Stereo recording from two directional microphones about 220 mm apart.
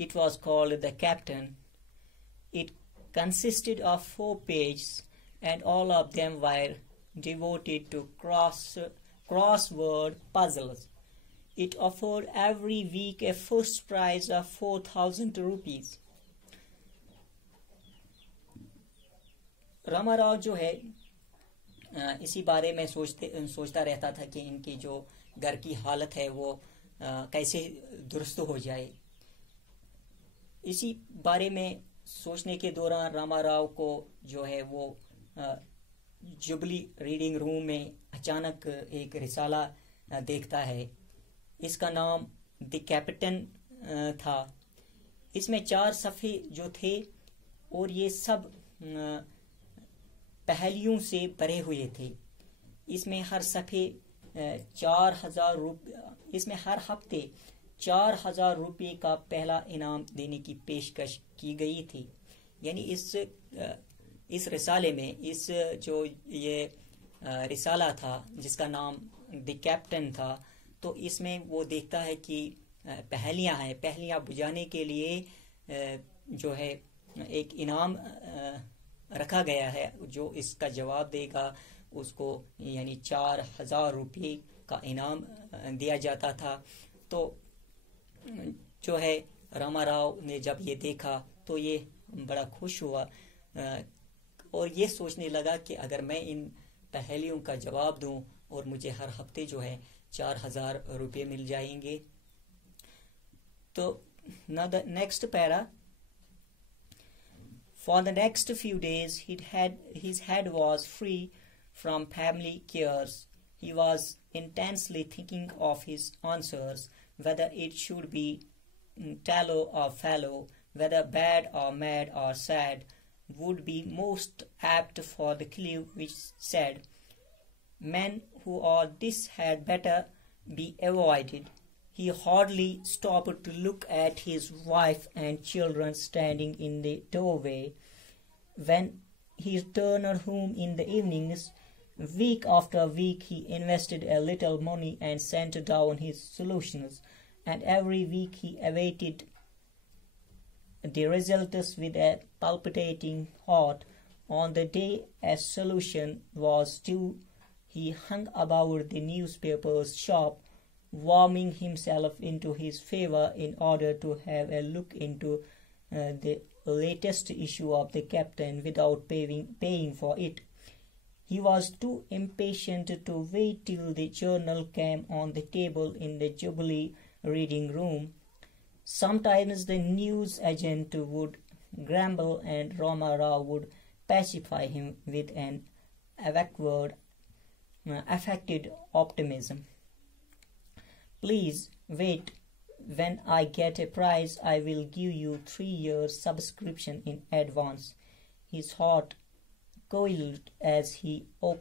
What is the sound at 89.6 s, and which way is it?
A man's voice, 35° left (ahead or behind).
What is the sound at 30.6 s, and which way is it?
Speech, 40° left (ahead or behind).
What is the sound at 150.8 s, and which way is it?
Speech, 45° left (ahead or behind).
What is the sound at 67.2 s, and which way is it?
Speech, 35° left (ahead or behind).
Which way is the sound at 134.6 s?
40° left (ahead or behind).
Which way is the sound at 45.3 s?
35° left (ahead or behind).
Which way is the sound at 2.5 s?
40° left (ahead or behind).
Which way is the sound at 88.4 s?
40° left (ahead or behind).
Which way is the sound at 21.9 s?
40° left (ahead or behind).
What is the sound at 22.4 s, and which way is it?
Speech, 40° left (ahead or behind).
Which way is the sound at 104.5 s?
40° left (ahead or behind).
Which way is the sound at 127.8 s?
40° left (ahead or behind).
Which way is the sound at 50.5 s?
40° left (ahead or behind).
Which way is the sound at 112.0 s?
40° left (ahead or behind).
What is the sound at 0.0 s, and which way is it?
Speech, 40° left (ahead or behind).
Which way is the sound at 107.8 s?
40° left (ahead or behind).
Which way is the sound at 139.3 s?
40° left (ahead or behind).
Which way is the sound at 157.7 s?
40° left (ahead or behind).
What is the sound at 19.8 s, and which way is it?
Speech, 40° left (ahead or behind).